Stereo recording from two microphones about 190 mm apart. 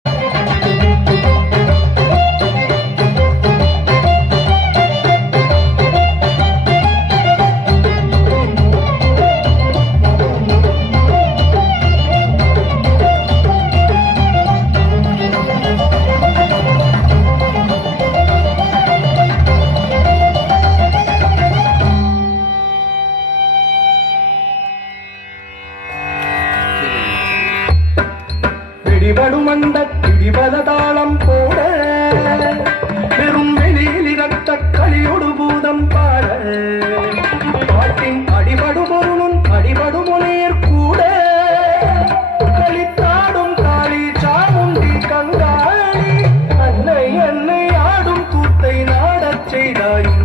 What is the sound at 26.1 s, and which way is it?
Music, 40° right (ahead or behind).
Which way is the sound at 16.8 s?
40° right (ahead or behind).